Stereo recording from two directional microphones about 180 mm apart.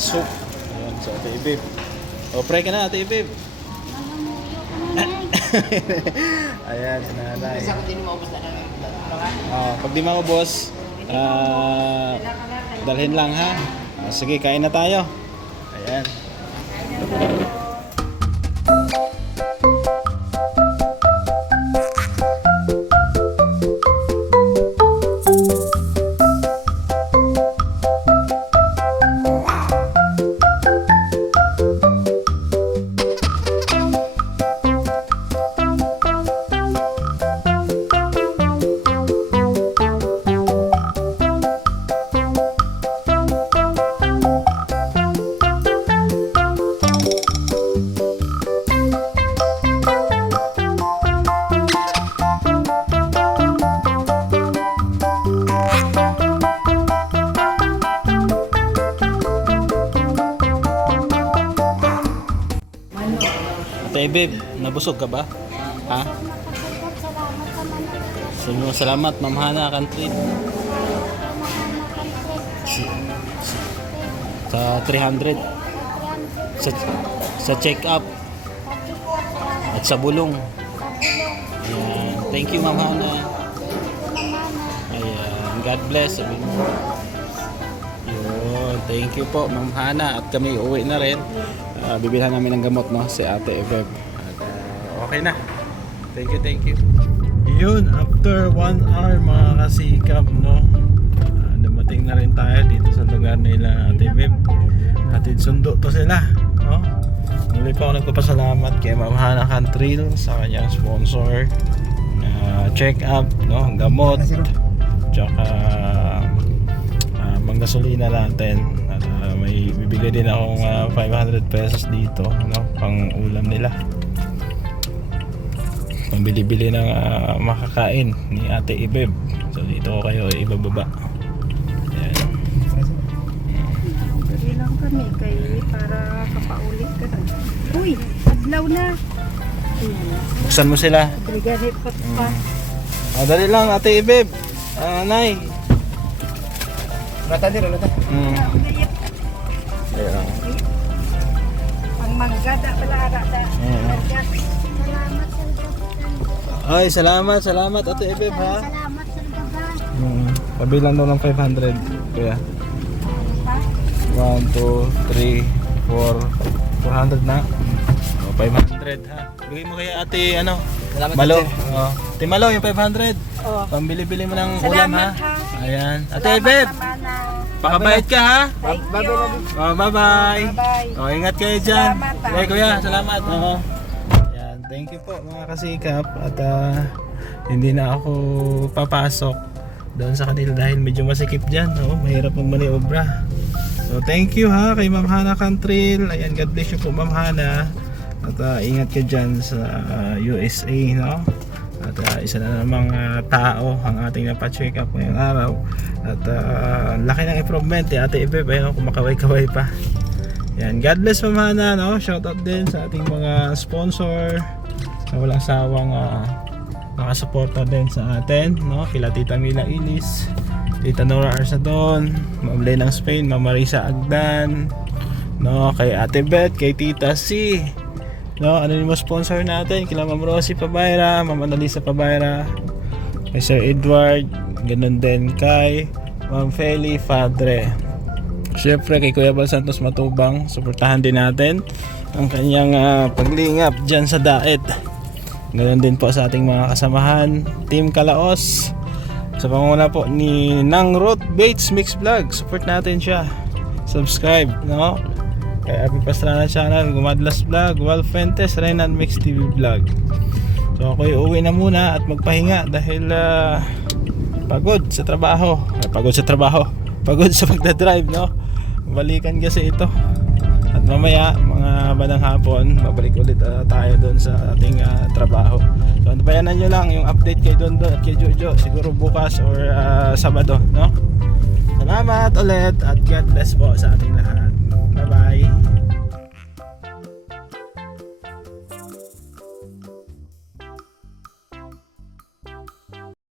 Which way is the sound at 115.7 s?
35° right (ahead or behind).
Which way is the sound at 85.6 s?
45° right (ahead or behind).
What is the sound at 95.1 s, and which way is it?
Speech, 10° right (ahead or behind).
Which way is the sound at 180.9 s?
10° right (ahead or behind).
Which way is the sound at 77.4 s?
50° right (ahead or behind).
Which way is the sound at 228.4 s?
45° right (ahead or behind).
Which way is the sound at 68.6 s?
40° right (ahead or behind).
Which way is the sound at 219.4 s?
10° left (ahead or behind).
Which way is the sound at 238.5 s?
55° right (ahead or behind).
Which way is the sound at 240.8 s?
35° right (ahead or behind).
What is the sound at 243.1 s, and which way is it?
Speech, 15° right (ahead or behind).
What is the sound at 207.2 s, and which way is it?
Speech, 10° right (ahead or behind).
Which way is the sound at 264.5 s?
50° right (ahead or behind).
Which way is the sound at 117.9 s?
35° right (ahead or behind).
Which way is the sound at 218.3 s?
10° right (ahead or behind).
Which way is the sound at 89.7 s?
25° right (ahead or behind).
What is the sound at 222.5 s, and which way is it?
Speech, 15° right (ahead or behind).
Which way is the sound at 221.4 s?
25° right (ahead or behind).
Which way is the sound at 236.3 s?
10° right (ahead or behind).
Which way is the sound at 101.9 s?
5° right (ahead or behind).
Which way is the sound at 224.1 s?
10° right (ahead or behind).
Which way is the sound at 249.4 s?
40° right (ahead or behind).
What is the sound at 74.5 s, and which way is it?
Speech, 45° right (ahead or behind).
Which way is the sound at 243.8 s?
45° right (ahead or behind).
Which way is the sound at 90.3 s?
25° right (ahead or behind).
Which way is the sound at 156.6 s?
15° left (ahead or behind).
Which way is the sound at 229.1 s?
15° right (ahead or behind).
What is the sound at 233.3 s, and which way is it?
Speech, 55° right (ahead or behind).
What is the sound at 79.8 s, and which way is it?
Speech, 50° right (ahead or behind).